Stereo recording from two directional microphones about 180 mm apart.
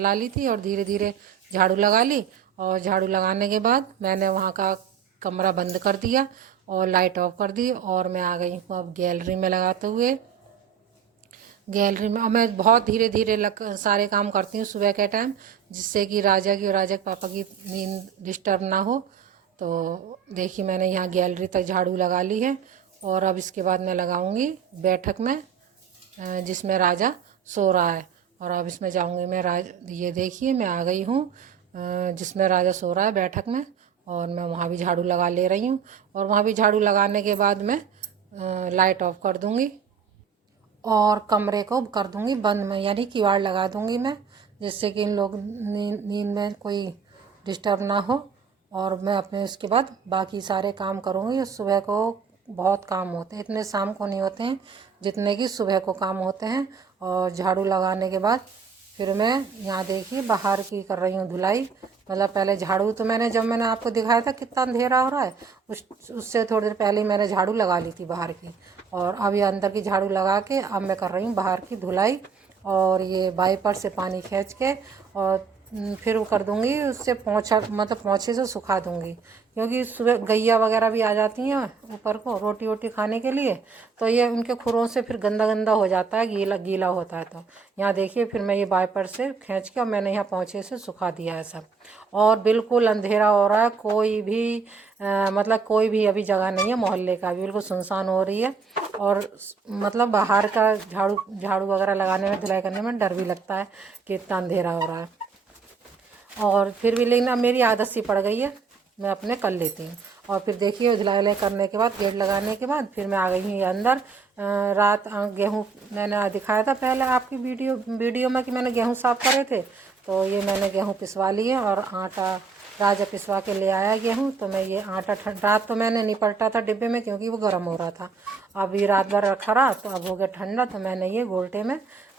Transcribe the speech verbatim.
ला ली थी और धीरे धीरे झाड़ू लगा ली। और झाड़ू लगाने के बाद मैंने वहाँ का कमरा बंद कर दिया और लाइट ऑफ कर दी और मैं आ गई हूँ अब गैलरी में लगाते हुए। गैलरी में और मैं बहुत धीरे धीरे लग सारे काम करती हूँ सुबह के टाइम, जिससे कि राजा की और राजा के पापा की नींद डिस्टर्ब ना हो। तो देखिए मैंने यहाँ गैलरी तक झाड़ू लगा ली है और अब इसके बाद मैं लगाऊंगी बैठक में जिसमें राजा सो रहा है। और अब इसमें जाऊंगी मैं राज ये देखिए मैं आ गई हूँ जिसमें राजा सो रहा है बैठक में, और मैं वहाँ भी झाड़ू लगा ले रही हूँ। और वहाँ भी झाड़ू लगाने के बाद मैं लाइट ऑफ कर दूँगी और कमरे को कर दूँगी बंद में, यानी किवाड़ लगा दूँगी मैं, जिससे कि इन लोग नींद नींद में कोई डिस्टर्ब ना हो। और मैं अपने उसके बाद बाकी सारे काम करूँगी। सुबह को बहुत काम होते हैं, इतने शाम को नहीं होते हैं जितने कि सुबह को काम होते हैं। और झाड़ू लगाने के बाद फिर मैं यहाँ देखिए बाहर की कर रही हूँ धुलाई। मतलब पहले झाड़ू तो मैंने जब मैंने आपको दिखाया था कितना अंधेरा हो रहा है उस उससे थोड़ी देर पहले मैंने झाड़ू लगा ली थी बाहर की, और अब ये अंदर की झाड़ू लगा के अब मैं कर रही हूँ बाहर की धुलाई। और ये वाइपर से पानी खींच के और फिर वो कर दूँगी उससे पोंछा मतलब पोंछे से सुखा दूँगी, क्योंकि सुबह गैया वगैरह भी आ जाती हैं ऊपर को रोटी वोटी खाने के लिए, तो ये उनके खुरों से फिर गंदा गंदा हो जाता है, गीला गीला होता है। तो यहाँ देखिए फिर मैं ये वाइपर से खींच के और मैंने यहाँ पोंछे से सुखा दिया है सब। और बिल्कुल अंधेरा हो रहा है, कोई भी आ, मतलब कोई भी अभी जगह नहीं है, मोहल्ले का भी बिल्कुल सुनसान हो रही है। और मतलब बाहर का झाड़ू झाड़ू वगैरह लगाने में धुलाई करने में डर भी लगता है कि इतना अंधेरा हो रहा है। और फिर भी लेकिन अब मेरी आदत सी पड़ गई है, मैं अपने कर लेती हूँ। और फिर देखिए धुलाई वुलाई करने के बाद गेट लगाने के बाद फिर मैं आ गई हूँ अंदर। रात गेहूँ मैंने दिखाया था पहले आपकी वीडियो वीडियो में कि मैंने गेहूँ साफ़ करे थे, तो ये मैंने गेहूँ पिसवा लिए और आटा राजा पिसवा के ले आया गेहूँ। तो मैं ये आटा रात तो मैंने नहीं पलटा था डिब्बे में क्योंकि वो गर्म हो रहा था। अब ये रात भर रखा रहा तो अब हो गया ठंडा, तो मैंने ये गोल्टे में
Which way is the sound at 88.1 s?
5° right (ahead or behind).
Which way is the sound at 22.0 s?
45° right (ahead or behind).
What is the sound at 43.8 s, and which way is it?
Speech, 15° right (ahead or behind).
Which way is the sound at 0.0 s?
50° right (ahead or behind).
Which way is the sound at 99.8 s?
15° right (ahead or behind).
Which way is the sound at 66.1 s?
15° right (ahead or behind).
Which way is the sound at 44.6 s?
30° right (ahead or behind).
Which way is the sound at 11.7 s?
50° right (ahead or behind).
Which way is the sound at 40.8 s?
20° right (ahead or behind).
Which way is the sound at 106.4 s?
10° right (ahead or behind).